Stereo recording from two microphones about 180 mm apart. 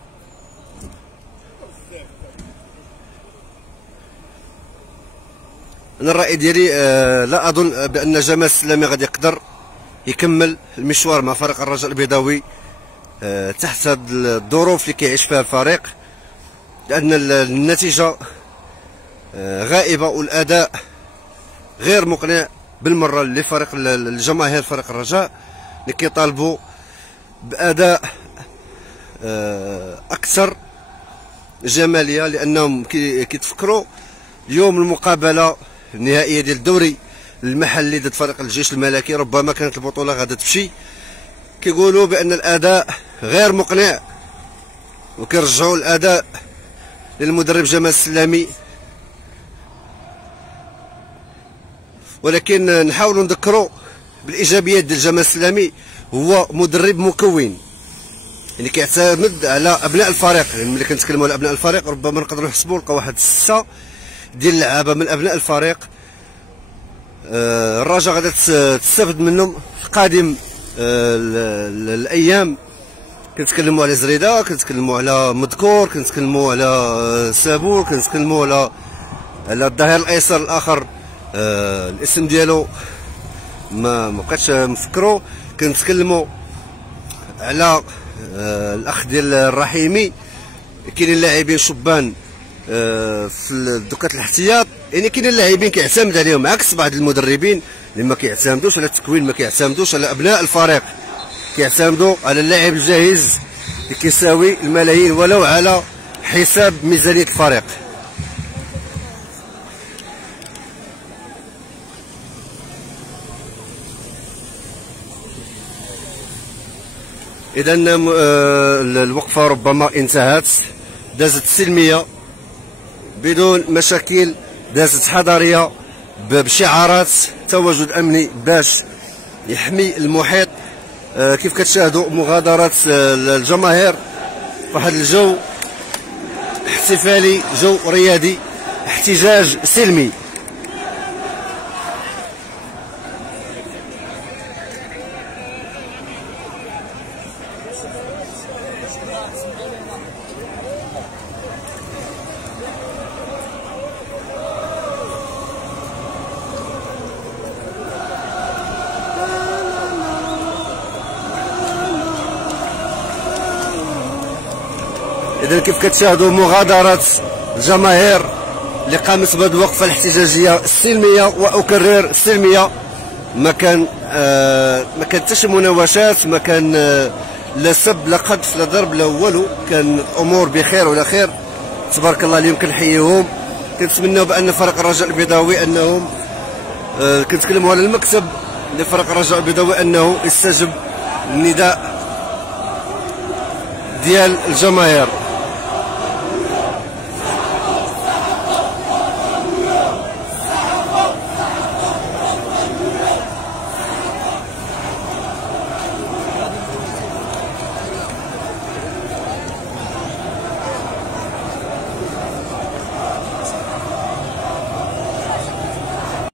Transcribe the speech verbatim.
انا الراي ديالي آه لا اظن بان جمال السلامي غادي يقدر يكمل المشوار مع فريق الرجاء البيضاوي آه تحت هذه الظروف اللي كيعيش فيها الفريق، لان النتيجه آه غائبه والاداء غير مقنع بالمره لفريق الجماهير فريق الرجاء اللي كيطالبوا باداء آه اكثر جماليه، لانهم كيتفكروا اليوم المقابله النهائيه ديال الدوري المحلي ضد فريق الجيش الملكي، ربما كانت البطوله غادا تمشي. كيقولوا بان الاداء غير مقنع وكيرجعوا الاداء للمدرب جمال السلامي، ولكن نحاولوا نذكروا بالايجابيات ديال جمال السلامي. هو مدرب مكون، يعني كيعتمد على ابناء الفريق. يعني ملي كنتكلموا على ابناء الفريق ربما نقدروا نحسبوا نلقاو واحد سته ديال اللعابه من ابناء الفريق. آه الرجاء غادا تستافد منهم في قادم آه الايام. كنتكلموا على زريده، كنتكلموا على مذكور، كنتكلموا على سابور، كنتكلموا على على الظهير الايسر الاخر آه الاسم ديالو ما مابقيتش نفكرو. كنتكلموا على آه الاخ ديال الرحيمي. كاينين لاعبين شبان آه في الدكات الاحتياط، يعني كاينين لاعبين كيعتمد عليهم عكس بعض المدربين اللي ما كيعتمدوش على التكوين، ما كيعتمدوش على ابناء الفريق، كيعتمدوا على اللاعب الجاهز اللي كيساوي الملايين ولو على حساب ميزانيه الفريق. اذا الوقفه ربما انتهت، دازت سلميه بدون مشاكل، دازت حضاريه بشعارات تواجد امني باش يحمي المحيط. آه كيف كتشاهدوا مغادرات آه الجماهير واحد الجو احتفالي، جو رياضي، احتجاج سلمي. إذا كيف كتشاهدوا مغادرة الجماهير اللي قامت بهذه الوقفة الاحتجاجية السلمية، وأكرر السلمية، ما كان آه ما كان حتى شي مناوشات، ما كان آه لا سب لا قذف لا ضرب لا والو، كان الأمور بخير ولا خير تبارك الله. اليوم كنحييهم، كنتمناو بأن فريق الرجاء البيضاوي أنهم آه كنتكلموا على المكتب لفريق الرجاء البيضاوي أنه يستجب النداء ديال الجماهير.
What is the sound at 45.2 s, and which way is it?
Speech, centre (ahead or behind).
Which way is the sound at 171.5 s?
10° left (ahead or behind).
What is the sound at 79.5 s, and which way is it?
Speech, 10° right (ahead or behind).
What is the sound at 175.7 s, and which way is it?
Music, 10° left (ahead or behind).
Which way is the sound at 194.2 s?
Centre (ahead or behind).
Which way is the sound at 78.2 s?
Centre (ahead or behind).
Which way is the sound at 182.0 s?
10° right (ahead or behind).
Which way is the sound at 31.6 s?
Centre (ahead or behind).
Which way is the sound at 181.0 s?
25° right (ahead or behind).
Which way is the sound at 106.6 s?
10° right (ahead or behind).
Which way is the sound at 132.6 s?
5° right (ahead or behind).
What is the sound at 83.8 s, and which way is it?
Speech, 5° right (ahead or behind).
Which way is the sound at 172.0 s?
10° right (ahead or behind).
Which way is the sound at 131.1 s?
10° right (ahead or behind).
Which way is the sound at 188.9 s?
5° left (ahead or behind).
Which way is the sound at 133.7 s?
20° right (ahead or behind).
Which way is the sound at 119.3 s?
10° left (ahead or behind).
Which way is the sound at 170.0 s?
10° right (ahead or behind).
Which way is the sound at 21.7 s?
Centre (ahead or behind).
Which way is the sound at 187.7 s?
30° right (ahead or behind).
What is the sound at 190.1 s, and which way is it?
Music, 10° left (ahead or behind).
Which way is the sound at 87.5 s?
Centre (ahead or behind).